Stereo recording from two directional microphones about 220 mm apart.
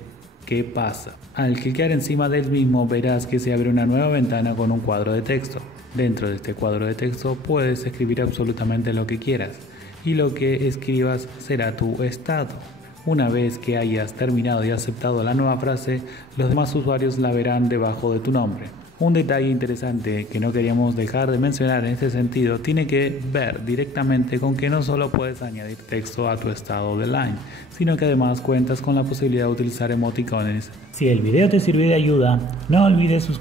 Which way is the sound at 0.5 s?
50° left (ahead or behind).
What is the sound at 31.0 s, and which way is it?
A man's voice, 35° left (ahead or behind).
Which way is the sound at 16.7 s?
50° left (ahead or behind).